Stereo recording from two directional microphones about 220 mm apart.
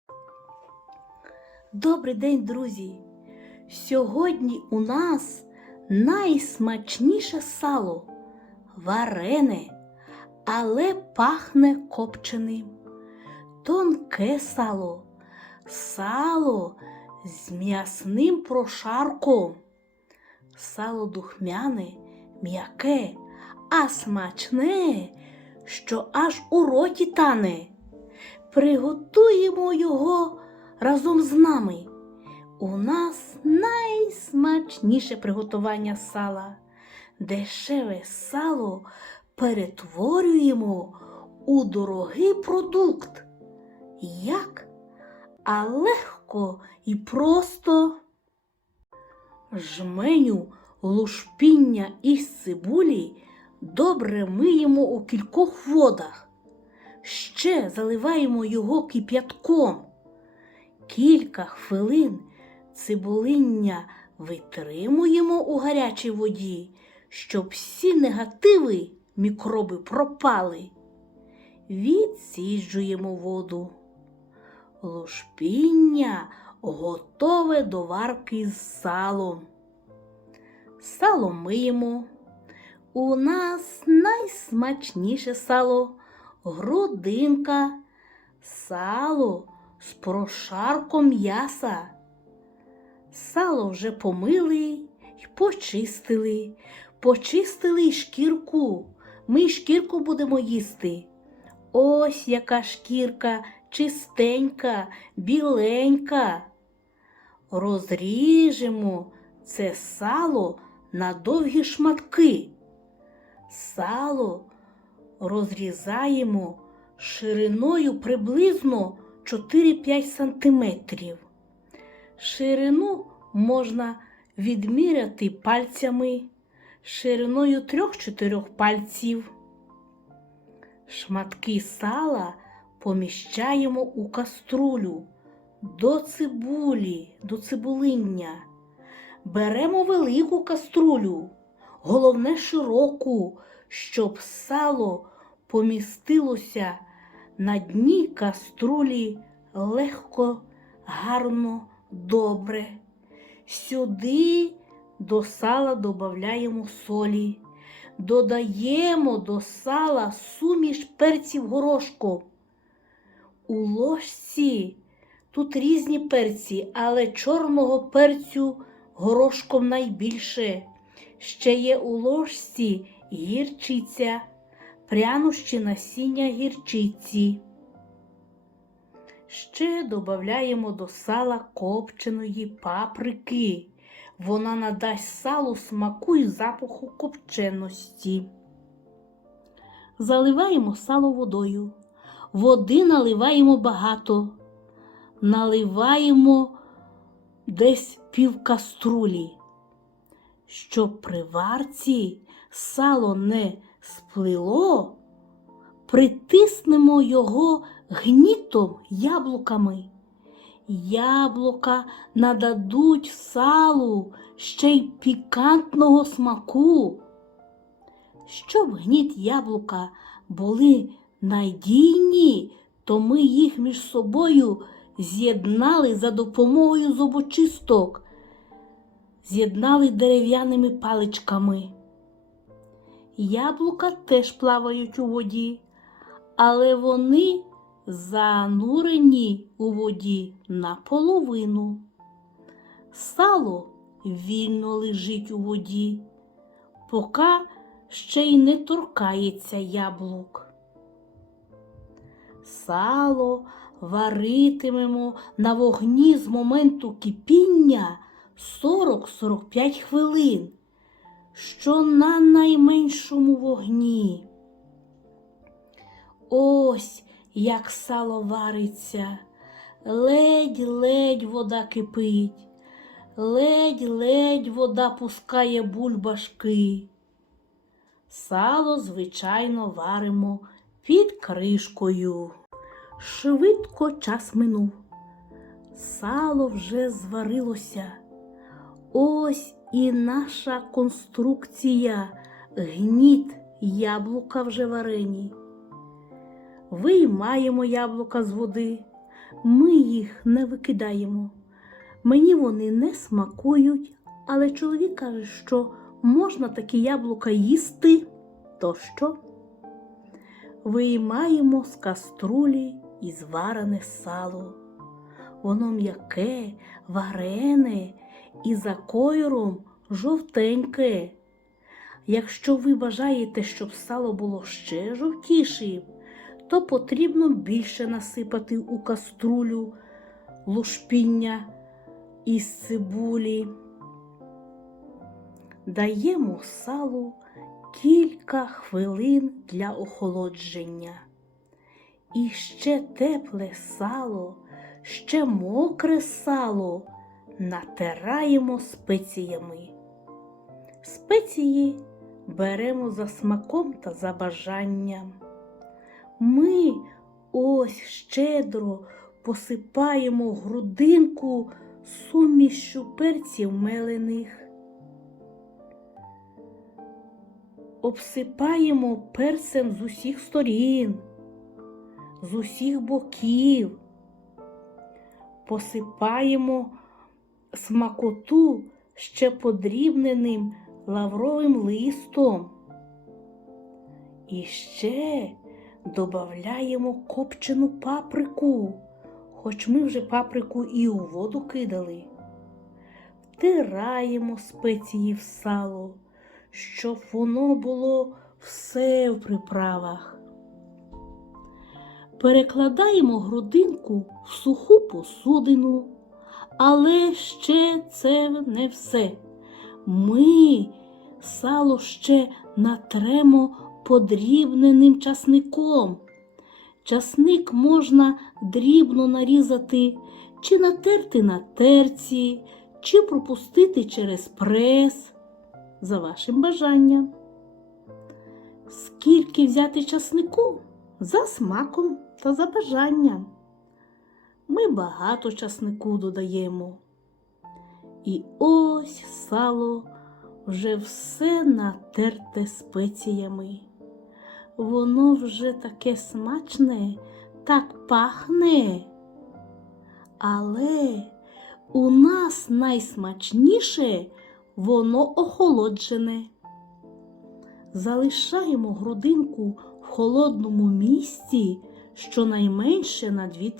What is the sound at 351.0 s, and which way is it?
A woman's voice, 5° left (ahead or behind).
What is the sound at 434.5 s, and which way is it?
Speech, 20° left (ahead or behind).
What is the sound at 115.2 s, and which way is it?
Speech, 10° left (ahead or behind).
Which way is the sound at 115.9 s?
10° left (ahead or behind).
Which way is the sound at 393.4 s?
5° left (ahead or behind).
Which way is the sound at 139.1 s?
10° left (ahead or behind).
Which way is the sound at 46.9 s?
10° left (ahead or behind).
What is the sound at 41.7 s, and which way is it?
Music, 5° left (ahead or behind).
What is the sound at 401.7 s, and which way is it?
Speech, 20° left (ahead or behind).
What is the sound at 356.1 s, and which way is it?
A woman's voice, 5° left (ahead or behind).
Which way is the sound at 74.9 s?
5° left (ahead or behind).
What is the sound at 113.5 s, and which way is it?
Speech, 5° left (ahead or behind).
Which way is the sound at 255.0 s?
20° left (ahead or behind).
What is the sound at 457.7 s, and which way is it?
Speech, 20° left (ahead or behind).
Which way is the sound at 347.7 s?
10° left (ahead or behind).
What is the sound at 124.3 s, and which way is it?
A woman's voice, 5° left (ahead or behind).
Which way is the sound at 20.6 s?
Centre (ahead or behind).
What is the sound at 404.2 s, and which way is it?
Music, 25° left (ahead or behind).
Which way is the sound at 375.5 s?
5° left (ahead or behind).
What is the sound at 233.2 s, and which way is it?
A woman's voice, 20° left (ahead or behind).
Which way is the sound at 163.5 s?
10° left (ahead or behind).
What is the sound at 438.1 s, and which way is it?
Speech, 20° left (ahead or behind).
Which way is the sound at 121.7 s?
5° left (ahead or behind).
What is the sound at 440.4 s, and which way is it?
Speech, 20° left (ahead or behind).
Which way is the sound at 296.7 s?
5° left (ahead or behind).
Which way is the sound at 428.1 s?
20° left (ahead or behind).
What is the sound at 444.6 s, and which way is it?
Speech, 20° left (ahead or behind).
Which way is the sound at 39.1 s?
10° left (ahead or behind).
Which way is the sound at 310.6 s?
10° left (ahead or behind).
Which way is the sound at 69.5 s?
Centre (ahead or behind).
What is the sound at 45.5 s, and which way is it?
Speech, 10° left (ahead or behind).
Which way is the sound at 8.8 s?
Centre (ahead or behind).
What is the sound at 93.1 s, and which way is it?
A woman's voice, 5° left (ahead or behind).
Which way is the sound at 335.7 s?
10° left (ahead or behind).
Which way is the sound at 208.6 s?
20° left (ahead or behind).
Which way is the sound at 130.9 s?
5° left (ahead or behind).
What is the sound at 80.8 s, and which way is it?
Speech, centre (ahead or behind).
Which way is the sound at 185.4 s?
10° left (ahead or behind).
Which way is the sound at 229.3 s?
20° left (ahead or behind).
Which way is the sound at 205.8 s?
20° left (ahead or behind).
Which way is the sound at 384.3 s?
10° left (ahead or behind).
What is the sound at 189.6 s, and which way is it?
A woman's voice, 20° left (ahead or behind).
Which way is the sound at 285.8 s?
10° left (ahead or behind).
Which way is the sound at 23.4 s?
Centre (ahead or behind).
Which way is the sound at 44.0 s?
65° left (ahead or behind).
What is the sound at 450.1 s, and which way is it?
Speech, 20° left (ahead or behind).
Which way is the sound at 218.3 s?
20° left (ahead or behind).